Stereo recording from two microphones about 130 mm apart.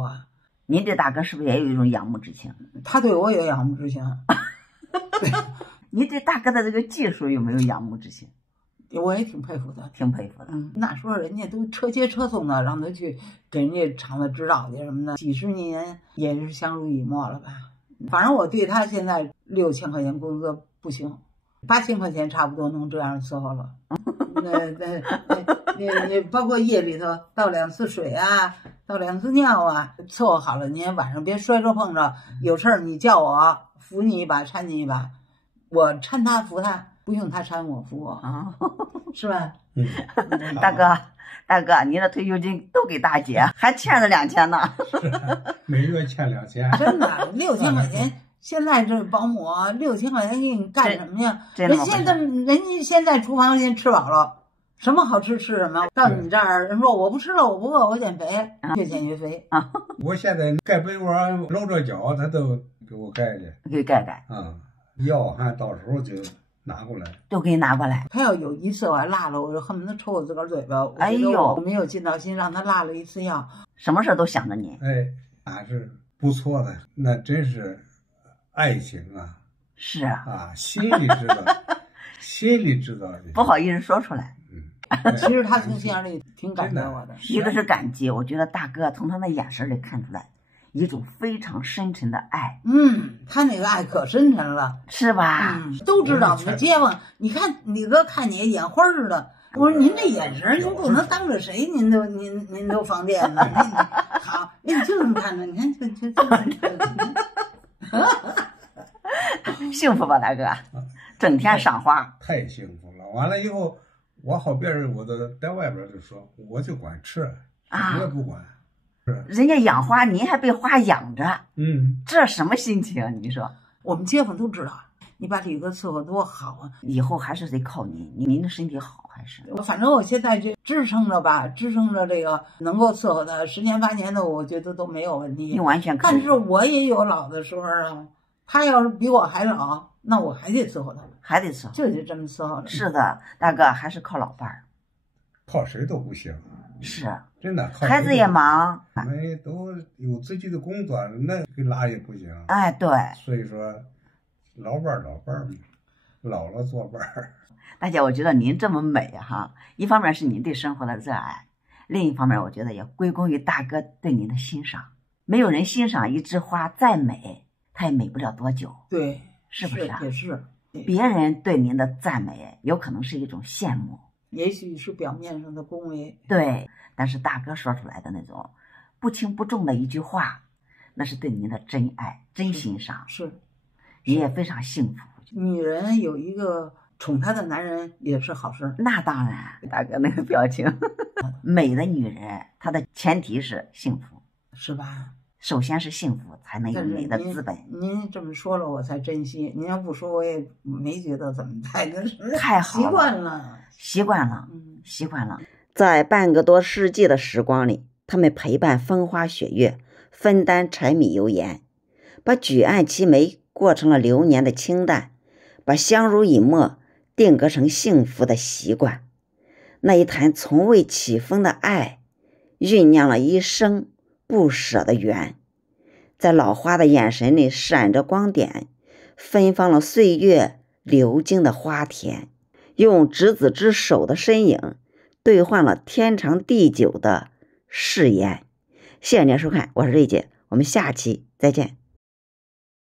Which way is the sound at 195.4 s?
Centre (ahead or behind).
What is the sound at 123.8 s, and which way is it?
Speech, 20° left (ahead or behind).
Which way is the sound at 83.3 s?
Centre (ahead or behind).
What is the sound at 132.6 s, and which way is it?
Speech, 40° left (ahead or behind).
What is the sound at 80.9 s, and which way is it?
Chuckle, 10° left (ahead or behind).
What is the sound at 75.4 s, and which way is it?
Speech, 25° right (ahead or behind).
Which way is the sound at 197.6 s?
30° left (ahead or behind).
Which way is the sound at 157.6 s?
5° right (ahead or behind).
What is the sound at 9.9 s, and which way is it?
Speech, 15° left (ahead or behind).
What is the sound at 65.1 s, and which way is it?
Speech, 35° right (ahead or behind).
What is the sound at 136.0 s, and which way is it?
Speech, 35° left (ahead or behind).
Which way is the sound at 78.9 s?
25° right (ahead or behind).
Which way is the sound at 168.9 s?
25° left (ahead or behind).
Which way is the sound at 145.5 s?
25° right (ahead or behind).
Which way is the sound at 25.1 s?
5° left (ahead or behind).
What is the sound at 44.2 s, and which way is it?
Speech, centre (ahead or behind).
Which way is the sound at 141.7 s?
35° left (ahead or behind).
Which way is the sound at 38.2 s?
15° left (ahead or behind).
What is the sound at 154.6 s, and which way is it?
Speech, 25° right (ahead or behind).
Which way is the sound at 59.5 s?
15° left (ahead or behind).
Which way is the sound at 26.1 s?
30° left (ahead or behind).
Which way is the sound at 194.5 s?
25° left (ahead or behind).